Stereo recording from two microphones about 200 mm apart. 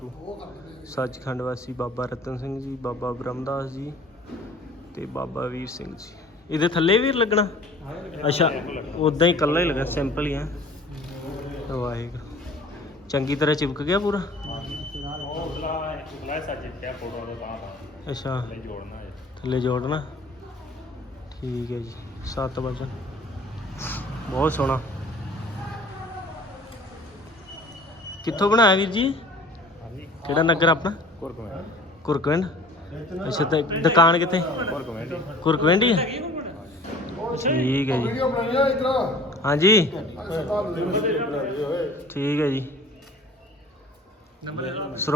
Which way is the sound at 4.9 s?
15° left (ahead or behind).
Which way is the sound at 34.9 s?
10° left (ahead or behind).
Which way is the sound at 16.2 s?
40° left (ahead or behind).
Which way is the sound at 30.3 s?
25° left (ahead or behind).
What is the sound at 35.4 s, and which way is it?
Speech, 20° left (ahead or behind).